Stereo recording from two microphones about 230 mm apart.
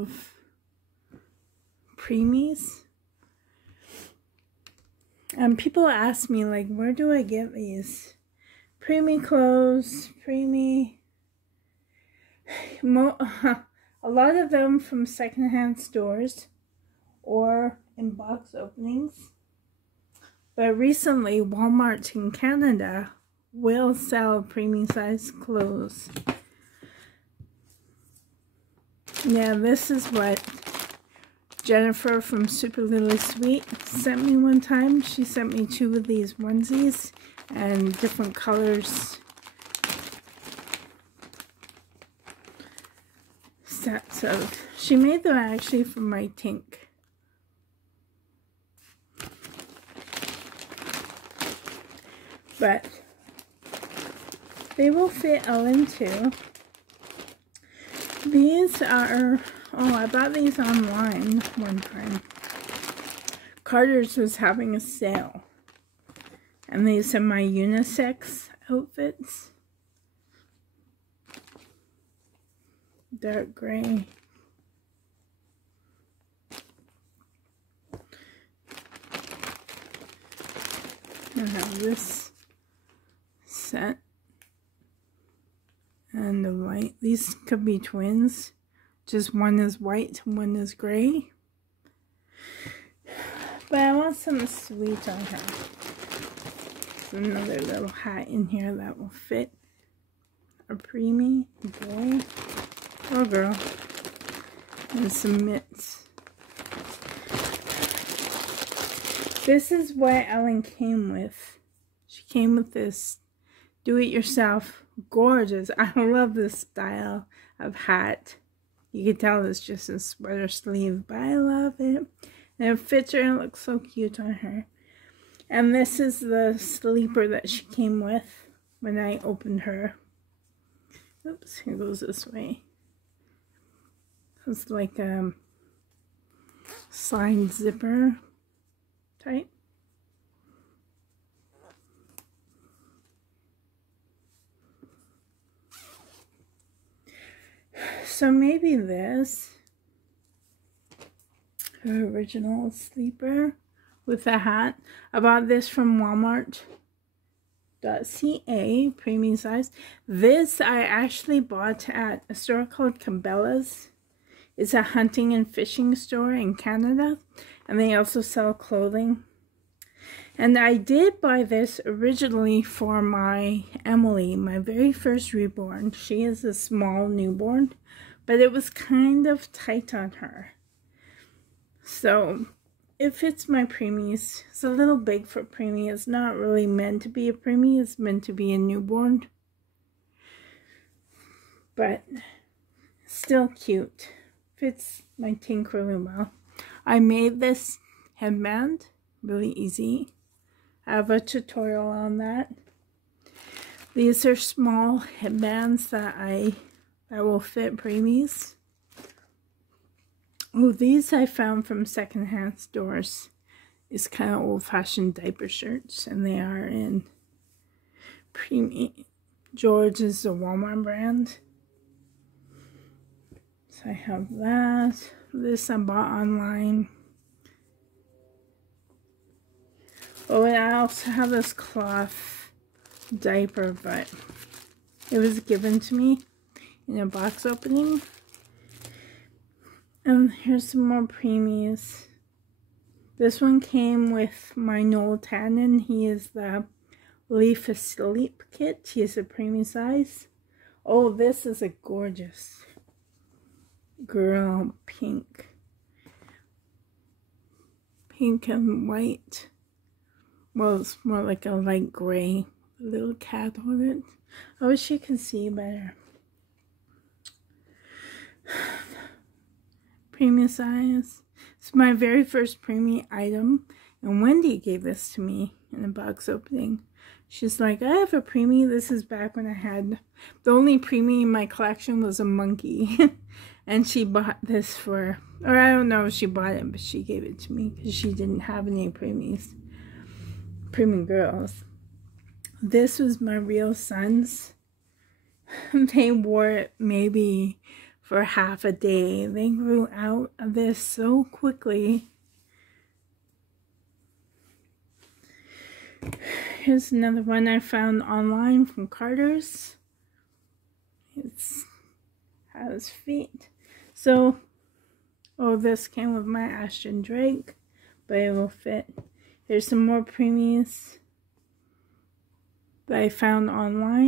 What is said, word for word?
preemies. And people ask me, like, where do I get these preemie clothes, preemie, mo a lot of them from secondhand stores or in box openings. But recently, Walmart in Canada will sell preemie size clothes. Yeah, this is what Jennifer from Super Lily Sweet sent me one time. She sent me two of these onesies and different colors. Sets of, she made them actually from my Tink. But they will fit Ellen too. These are, oh, I bought these online one time. Carter's was having a sale. And these are my unisex outfits. Dark gray. I have this set. And the white. These could be twins. Just one is white and one is gray. But I want something sweet on her. There's another little hat in here that will fit a preemie boy or girl. And some mitts. This is what Ellen came with. She came with this do-it-yourself, gorgeous. I love this style of hat. You can tell it's just a sweater sleeve, but I love it. And it fits her and it looks so cute on her. And this is the sleeper that she came with when I opened her. Oops, it goes this way. It's like a slide zipper type. So maybe this, her original sleeper with a hat. I bought this from Walmart dot C A, preemie size. This I actually bought at a store called Cabela's. It's a hunting and fishing store in Canada, and they also sell clothing. And I did buy this originally for my Emily, my very first reborn. She is a small newborn, but it was kind of tight on her. So it fits my preemies. It's a little big for preemie. It's not really meant to be a preemie. It's meant to be a newborn. But still cute. Fits my Tink really well. I made this headband really easy. I have a tutorial on that. These are small headbands that I that will fit preemies. Oh, these I found from secondhand stores. It's kind of old-fashioned diaper shirts, and they are in preemie. George is the Walmart brand. So I have that. This I bought online. Oh, and I also have this cloth diaper, but it was given to me in a box opening. And here's some more preemies. This one came with my Noel Tannen. He is the Leaf Asleep kit. He is a preemie size. Oh, this is a gorgeous girl pink. Pink and white. Well, it's more like a light gray. A little cat on it. I wish you could see better. Preemie size. It's my very first preemie item, and Wendy gave this to me in a box opening. She's like, I have a preemie. This is back when I had the only preemie in my collection was a monkey, and she bought this for, or I don't know if she bought it, but she gave it to me because she didn't have any preemies, preemie girls. This was my real son's. They wore it maybe for half a day. They grew out of this so quickly. Here's another one I found online from Carter's. It's has feet. So, oh, this came with my Ashton Drake, but it will fit. Here's some more preemies that I found online.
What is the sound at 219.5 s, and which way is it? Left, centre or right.
Speech, right.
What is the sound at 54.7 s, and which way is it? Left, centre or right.
Speech, right.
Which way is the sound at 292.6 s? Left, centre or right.
Right.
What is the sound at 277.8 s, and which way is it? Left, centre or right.
Speech, right.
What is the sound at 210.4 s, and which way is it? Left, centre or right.
Speech, right.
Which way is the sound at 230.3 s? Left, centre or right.
Right.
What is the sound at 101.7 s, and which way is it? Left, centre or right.
Speech, centre.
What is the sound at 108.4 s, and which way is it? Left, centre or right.
Crumpling, right.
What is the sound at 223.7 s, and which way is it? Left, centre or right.
Speech, right.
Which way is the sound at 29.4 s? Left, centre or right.
Right.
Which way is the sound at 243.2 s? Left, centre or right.
Right.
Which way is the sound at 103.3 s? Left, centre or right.
Right.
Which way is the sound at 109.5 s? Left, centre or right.
Right.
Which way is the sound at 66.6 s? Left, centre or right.
Right.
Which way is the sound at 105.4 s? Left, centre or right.
Right.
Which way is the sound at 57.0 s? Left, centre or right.
Right.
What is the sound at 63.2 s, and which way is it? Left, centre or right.
Speech, right.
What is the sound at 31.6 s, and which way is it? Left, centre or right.
Speech, right.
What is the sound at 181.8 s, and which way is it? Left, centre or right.
Speech, right.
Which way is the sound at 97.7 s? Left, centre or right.
Right.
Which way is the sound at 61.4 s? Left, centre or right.
Centre.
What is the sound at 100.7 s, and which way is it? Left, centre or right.
Speech, right.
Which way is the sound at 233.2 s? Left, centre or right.
Right.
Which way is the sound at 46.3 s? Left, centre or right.
Right.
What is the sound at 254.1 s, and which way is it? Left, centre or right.
Speech, right.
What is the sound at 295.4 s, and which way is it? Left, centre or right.
Speech, right.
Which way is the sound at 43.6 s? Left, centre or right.
Right.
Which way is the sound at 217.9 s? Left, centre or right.
Right.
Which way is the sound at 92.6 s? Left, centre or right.
Right.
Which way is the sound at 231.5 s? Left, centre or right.
Right.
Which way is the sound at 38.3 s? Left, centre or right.
Right.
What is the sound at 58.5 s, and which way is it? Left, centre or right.
Speech, right.